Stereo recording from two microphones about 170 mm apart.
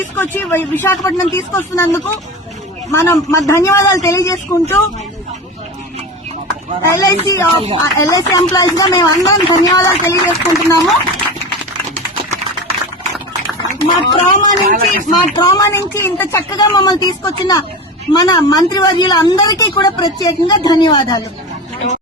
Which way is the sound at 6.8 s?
20° left (ahead or behind).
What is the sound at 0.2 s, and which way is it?
A man's voice, 15° left (ahead or behind).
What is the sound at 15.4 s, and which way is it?
A woman's voice, 20° left (ahead or behind).